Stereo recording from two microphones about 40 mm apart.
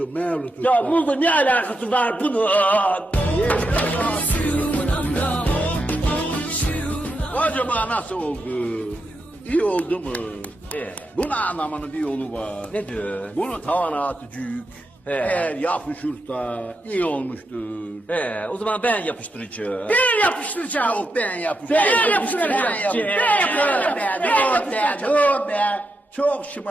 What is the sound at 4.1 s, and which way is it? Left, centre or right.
Music, left.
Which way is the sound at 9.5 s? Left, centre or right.
Left.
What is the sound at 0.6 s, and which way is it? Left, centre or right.
A man's voice, left.